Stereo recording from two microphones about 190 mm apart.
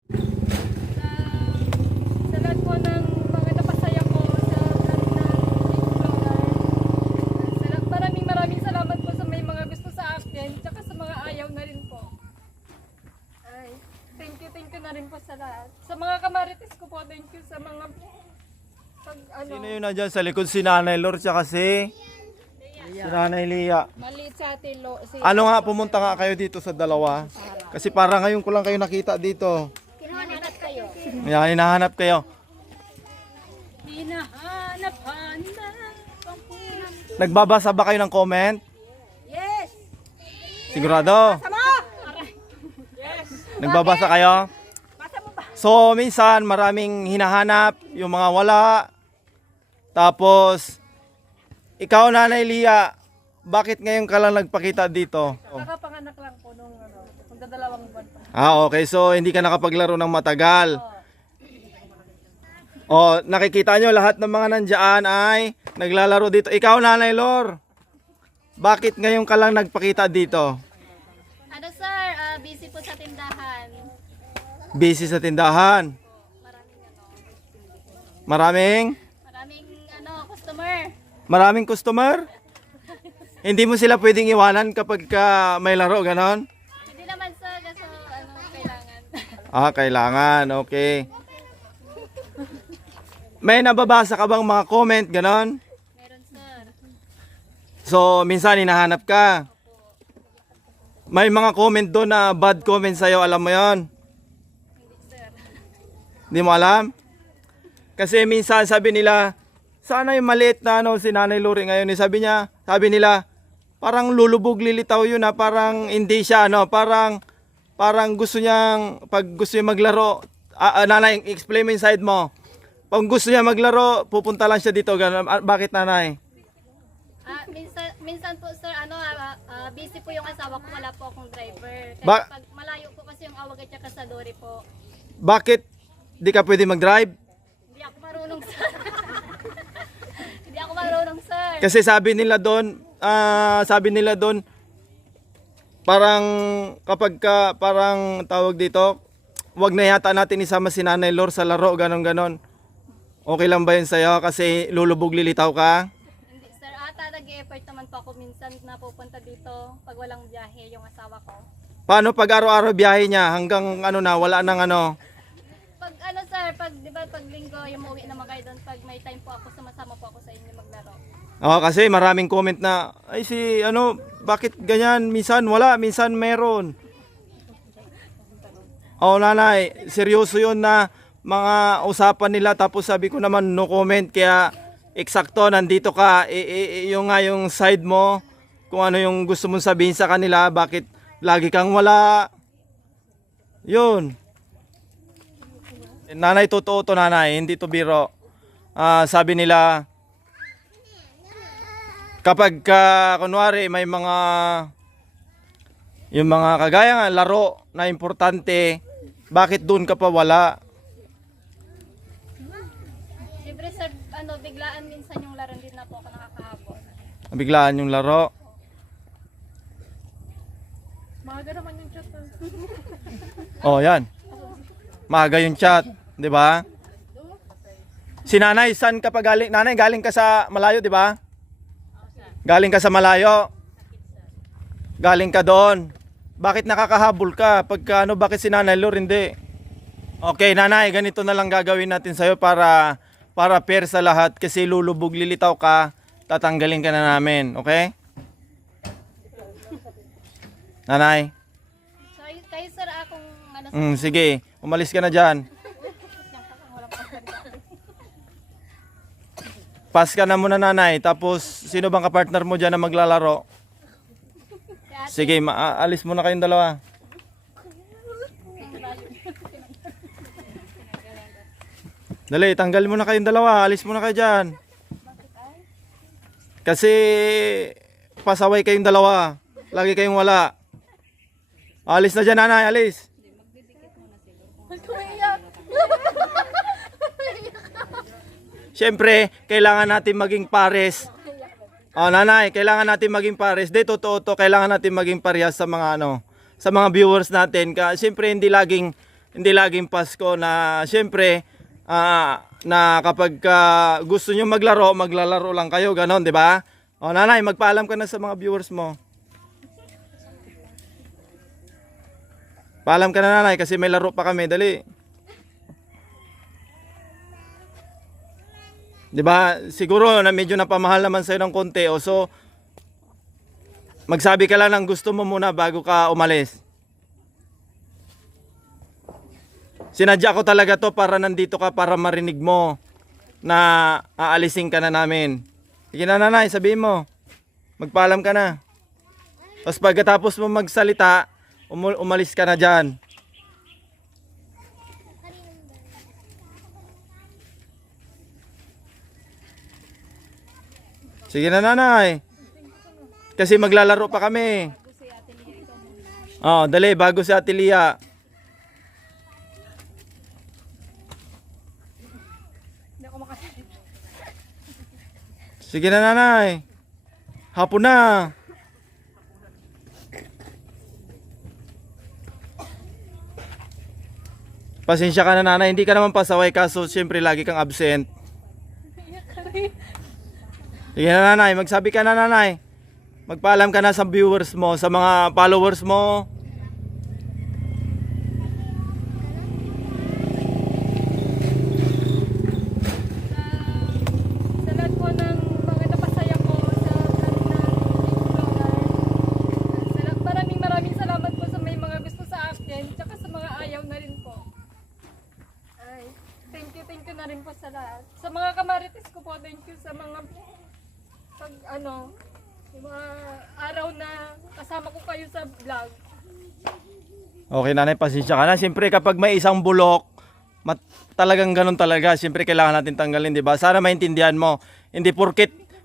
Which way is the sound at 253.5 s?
Centre (ahead or behind).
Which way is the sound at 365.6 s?
Centre (ahead or behind).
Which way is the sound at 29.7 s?
55° left (ahead or behind).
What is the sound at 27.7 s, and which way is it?
A man's voice, 5° left (ahead or behind).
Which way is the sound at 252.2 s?
5° right (ahead or behind).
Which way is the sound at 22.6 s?
5° right (ahead or behind).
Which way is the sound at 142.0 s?
Centre (ahead or behind).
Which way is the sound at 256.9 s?
Centre (ahead or behind).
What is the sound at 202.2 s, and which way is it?
Speech, centre (ahead or behind).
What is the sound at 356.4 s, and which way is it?
Speech, centre (ahead or behind).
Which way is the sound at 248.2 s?
50° left (ahead or behind).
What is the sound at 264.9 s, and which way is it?
Speech, centre (ahead or behind).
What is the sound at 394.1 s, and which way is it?
Vehicle, 35° right (ahead or behind).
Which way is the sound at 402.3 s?
5° right (ahead or behind).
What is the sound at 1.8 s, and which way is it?
Vehicle, 35° right (ahead or behind).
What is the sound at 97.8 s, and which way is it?
A man's voice, centre (ahead or behind).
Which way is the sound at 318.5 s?
45° right (ahead or behind).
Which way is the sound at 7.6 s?
5° right (ahead or behind).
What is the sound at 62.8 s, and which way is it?
A man's voice, 5° left (ahead or behind).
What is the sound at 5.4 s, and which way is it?
Vehicle, 25° right (ahead or behind).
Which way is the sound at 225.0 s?
Centre (ahead or behind).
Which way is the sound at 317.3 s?
45° right (ahead or behind).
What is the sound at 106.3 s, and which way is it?
A man's voice, centre (ahead or behind).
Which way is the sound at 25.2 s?
5° left (ahead or behind).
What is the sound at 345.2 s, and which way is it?
Children playing, 40° right (ahead or behind).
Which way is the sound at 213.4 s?
5° right (ahead or behind).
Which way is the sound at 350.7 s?
45° right (ahead or behind).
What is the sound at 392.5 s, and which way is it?
Wild animals, 60° right (ahead or behind).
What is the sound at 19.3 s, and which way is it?
Speech, centre (ahead or behind).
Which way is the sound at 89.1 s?
Centre (ahead or behind).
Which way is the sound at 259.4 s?
Centre (ahead or behind).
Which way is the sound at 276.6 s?
Centre (ahead or behind).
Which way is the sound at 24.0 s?
25° right (ahead or behind).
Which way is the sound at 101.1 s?
Centre (ahead or behind).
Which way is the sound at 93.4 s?
5° left (ahead or behind).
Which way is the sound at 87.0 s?
5° right (ahead or behind).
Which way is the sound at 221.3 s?
10° right (ahead or behind).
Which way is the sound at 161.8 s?
Centre (ahead or behind).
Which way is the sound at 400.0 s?
5° right (ahead or behind).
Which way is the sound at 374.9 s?
Centre (ahead or behind).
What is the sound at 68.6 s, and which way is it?
A man's voice, centre (ahead or behind).